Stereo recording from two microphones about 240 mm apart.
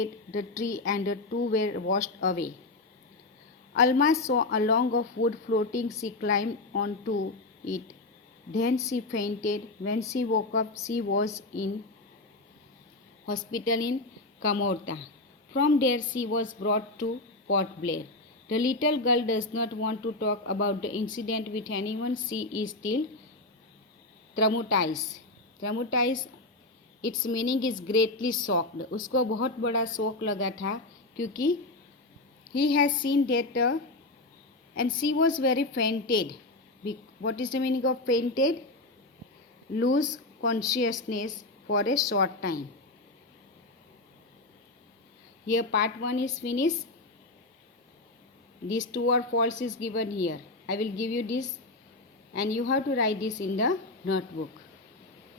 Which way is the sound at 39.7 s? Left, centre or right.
Left.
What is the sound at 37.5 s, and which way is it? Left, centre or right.
A woman's voice, left.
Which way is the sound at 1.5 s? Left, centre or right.
Left.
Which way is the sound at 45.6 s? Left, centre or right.
Left.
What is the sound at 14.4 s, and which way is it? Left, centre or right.
Speech, left.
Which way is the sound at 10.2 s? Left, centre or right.
Left.